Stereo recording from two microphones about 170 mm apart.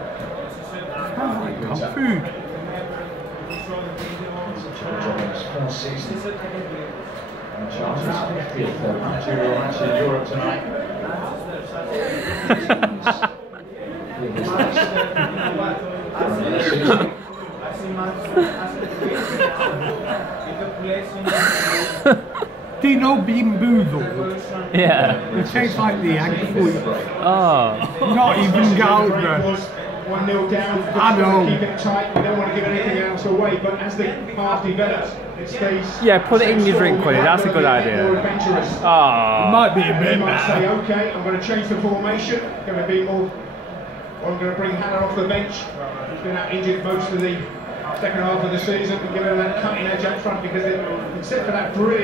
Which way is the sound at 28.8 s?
5° right (ahead or behind).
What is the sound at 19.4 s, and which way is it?
Speech, 45° right (ahead or behind).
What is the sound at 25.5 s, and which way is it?
A man's voice, 5° right (ahead or behind).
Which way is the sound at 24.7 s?
15° right (ahead or behind).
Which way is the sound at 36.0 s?
15° right (ahead or behind).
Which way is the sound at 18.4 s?
10° right (ahead or behind).